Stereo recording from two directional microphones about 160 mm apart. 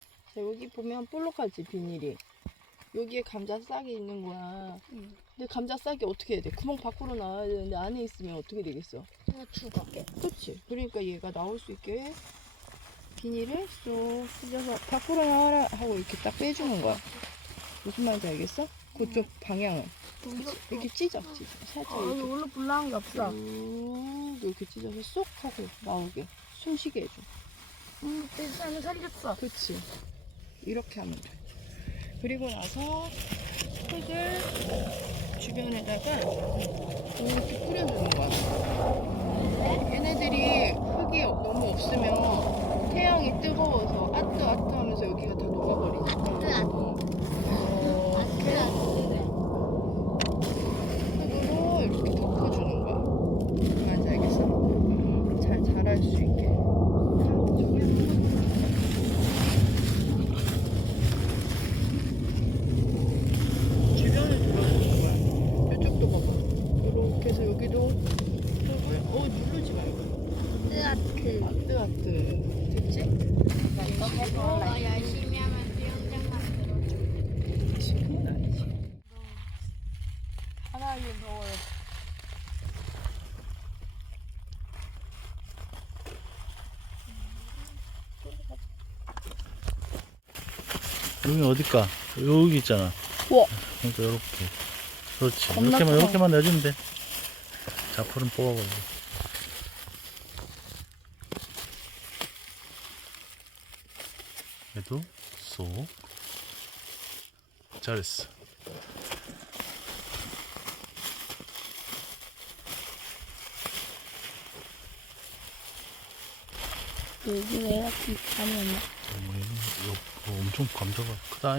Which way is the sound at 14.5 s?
75° left (ahead or behind).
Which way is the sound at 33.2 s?
50° left (ahead or behind).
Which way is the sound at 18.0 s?
90° left.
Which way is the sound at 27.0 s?
65° left (ahead or behind).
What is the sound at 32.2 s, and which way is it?
Speech, 50° left (ahead or behind).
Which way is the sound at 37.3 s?
45° left (ahead or behind).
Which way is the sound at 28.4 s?
20° left (ahead or behind).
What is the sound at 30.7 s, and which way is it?
Speech, 70° left (ahead or behind).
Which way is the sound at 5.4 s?
45° left (ahead or behind).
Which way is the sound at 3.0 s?
45° left (ahead or behind).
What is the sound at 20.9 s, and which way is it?
Speech, 65° left (ahead or behind).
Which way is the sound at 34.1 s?
35° left (ahead or behind).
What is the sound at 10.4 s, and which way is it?
Speech, 45° left (ahead or behind).